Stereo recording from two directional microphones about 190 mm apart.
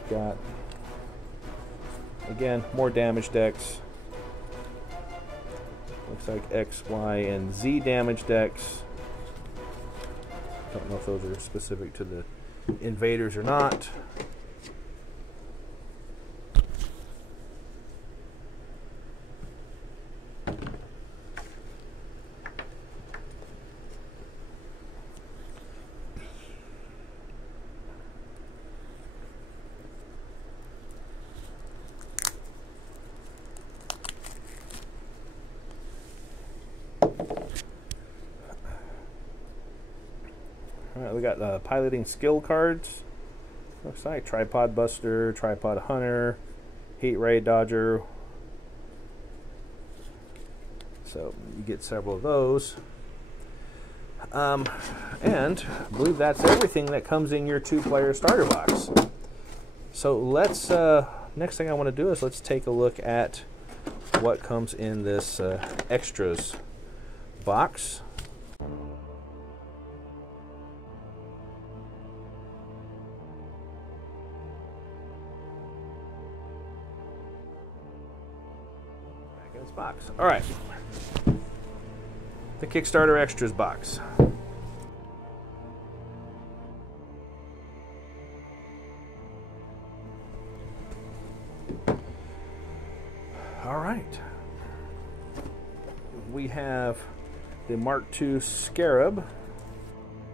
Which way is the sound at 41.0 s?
10° left (ahead or behind).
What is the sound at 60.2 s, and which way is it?
Speech, 5° right (ahead or behind).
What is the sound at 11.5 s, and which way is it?
Speech, 15° left (ahead or behind).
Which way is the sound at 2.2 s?
Centre (ahead or behind).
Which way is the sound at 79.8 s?
10° left (ahead or behind).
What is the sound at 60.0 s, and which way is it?
Speech, centre (ahead or behind).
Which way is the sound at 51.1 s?
15° left (ahead or behind).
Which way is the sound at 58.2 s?
25° left (ahead or behind).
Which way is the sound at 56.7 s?
10° right (ahead or behind).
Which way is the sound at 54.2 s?
15° left (ahead or behind).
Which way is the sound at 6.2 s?
5° left (ahead or behind).